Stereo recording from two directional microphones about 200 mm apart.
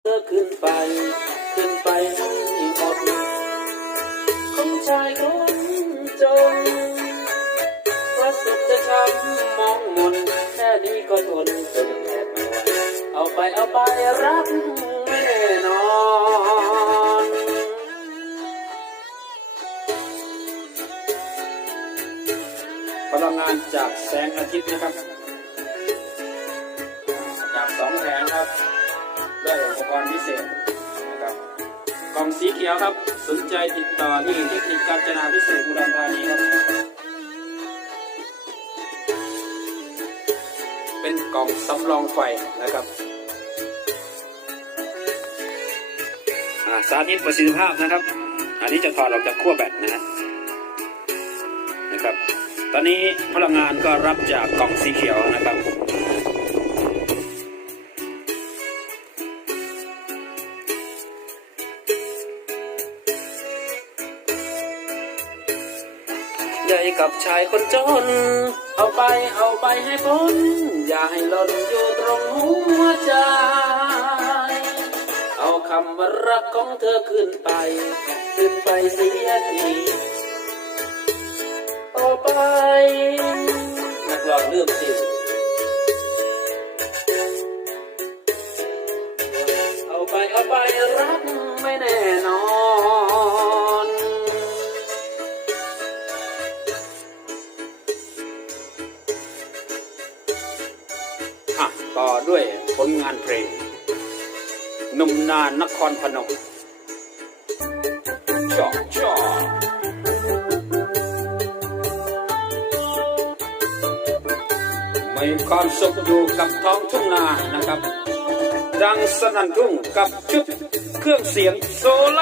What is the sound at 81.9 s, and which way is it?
Music, 20° left (ahead or behind).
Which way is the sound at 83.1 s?
10° left (ahead or behind).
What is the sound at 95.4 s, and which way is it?
Music, 5° left (ahead or behind).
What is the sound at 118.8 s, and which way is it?
Music, 10° right (ahead or behind).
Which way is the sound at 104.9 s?
10° right (ahead or behind).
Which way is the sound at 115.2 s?
5° right (ahead or behind).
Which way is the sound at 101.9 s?
10° right (ahead or behind).